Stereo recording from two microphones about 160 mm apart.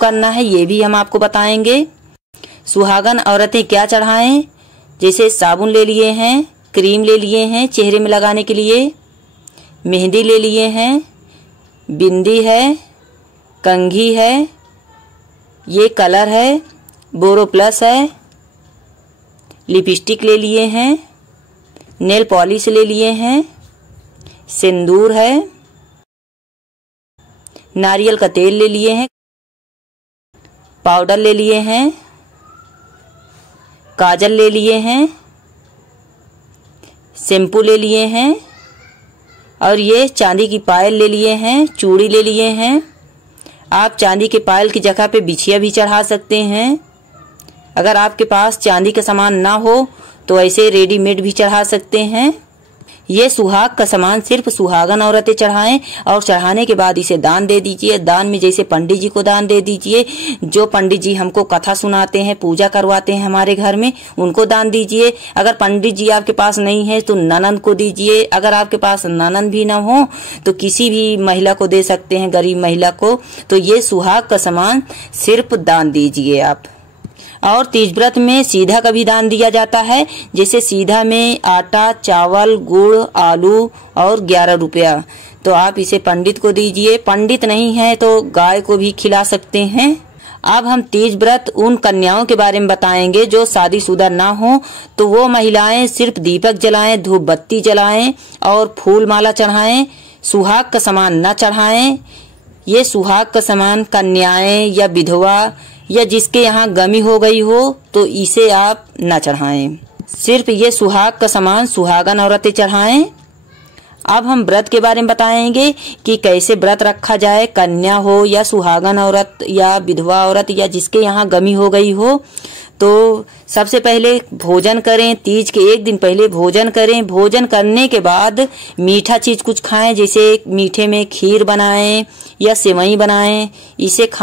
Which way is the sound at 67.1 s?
45° right (ahead or behind).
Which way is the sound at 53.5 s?
40° right (ahead or behind).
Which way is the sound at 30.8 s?
40° right (ahead or behind).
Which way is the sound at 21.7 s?
45° right (ahead or behind).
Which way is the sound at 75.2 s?
55° right (ahead or behind).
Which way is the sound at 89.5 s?
55° right (ahead or behind).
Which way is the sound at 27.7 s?
45° right (ahead or behind).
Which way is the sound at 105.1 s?
45° right (ahead or behind).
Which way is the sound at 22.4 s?
45° right (ahead or behind).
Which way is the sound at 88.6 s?
60° right (ahead or behind).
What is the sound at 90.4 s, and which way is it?
Speech, 45° right (ahead or behind).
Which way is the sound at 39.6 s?
45° right (ahead or behind).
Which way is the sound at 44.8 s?
45° right (ahead or behind).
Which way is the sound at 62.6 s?
45° right (ahead or behind).